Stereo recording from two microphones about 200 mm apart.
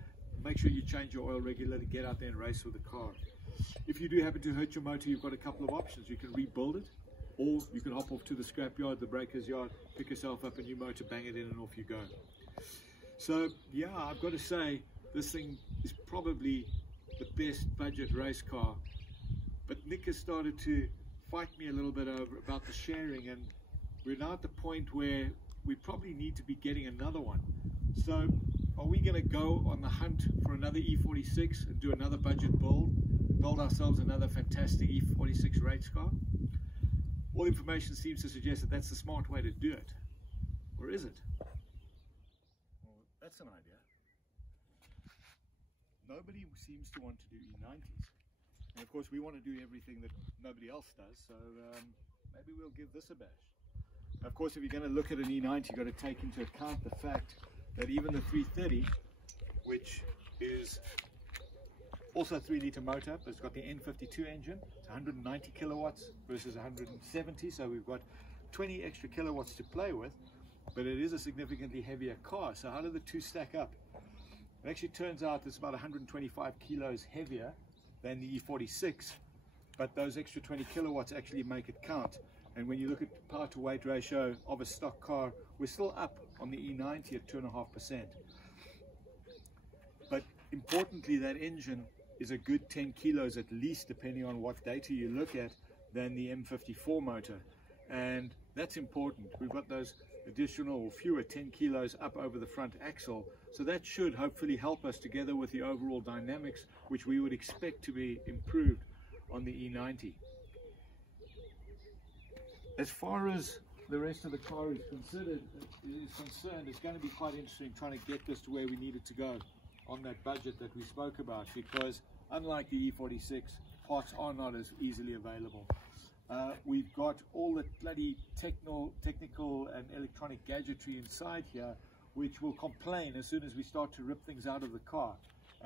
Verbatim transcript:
Make sure you change your oil regularly, get out there and race with the car. If you do happen to hurt your motor, you've got a couple of options. You can rebuild it, or you can hop off to the scrap yard, the breaker's yard, pick yourself up a new motor, bang it in, and off you go. So yeah, I've got to say, this thing is probably the best budget race car. But Nick has started to fight me a little bit over about the sharing, and we're now at the point where we probably need to be getting another one. So are we going to go on the hunt for another E forty-six and do another budget build, build ourselves another fantastic E forty-six race car? All information seems to suggest that that's the smart way to do it. Or is it? Well, that's an idea. Nobody seems to want to do E nineties. And of course we want to do everything that nobody else does, so um, maybe we'll give this a bash. Of course, if you're going to look at an E ninety, you've got to take into account the fact that even the three thirty, which is also a three litre motor, but it's got the N fifty-two engine, it's one hundred ninety kilowatts versus one hundred seventy, so we've got twenty extra kilowatts to play with, but it is a significantly heavier car. So how do the two stack up? It actually turns out it's about one hundred twenty-five kilos heavier than the E forty-six, but those extra twenty kilowatts actually make it count. And when you look at the power to weight ratio of a stock car, we're still up on the E ninety at two and a half percent. But importantly, that engine is a good ten kilos at least, depending on what data you look at, than the M fifty-four motor. And that's important. We've got those additional or fewer ten kilos up over the front axle. So that should hopefully help us, together with the overall dynamics, which we would expect to be improved on the E ninety. As far as the rest of the car is considered, is concerned, it's going to be quite interesting trying to get this to where we need it to go on that budget that we spoke about, because unlike the E forty-six, parts are not as easily available. Uh, we've got all the bloody techno, technical and electronic gadgetry inside here, which will complain as soon as we start to rip things out of the car.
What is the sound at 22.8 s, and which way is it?
Speech, centre (ahead or behind).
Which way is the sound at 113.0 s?
Centre (ahead or behind).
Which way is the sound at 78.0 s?
Centre (ahead or behind).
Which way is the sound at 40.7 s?
5° left (ahead or behind).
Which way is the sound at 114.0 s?
15° left (ahead or behind).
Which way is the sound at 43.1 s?
10° left (ahead or behind).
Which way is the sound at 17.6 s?
Centre (ahead or behind).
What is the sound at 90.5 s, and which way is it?
Speech, centre (ahead or behind).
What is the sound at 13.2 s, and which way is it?
A man's voice, centre (ahead or behind).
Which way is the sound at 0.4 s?
15° left (ahead or behind).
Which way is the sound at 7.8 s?
10° left (ahead or behind).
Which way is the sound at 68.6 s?
Centre (ahead or behind).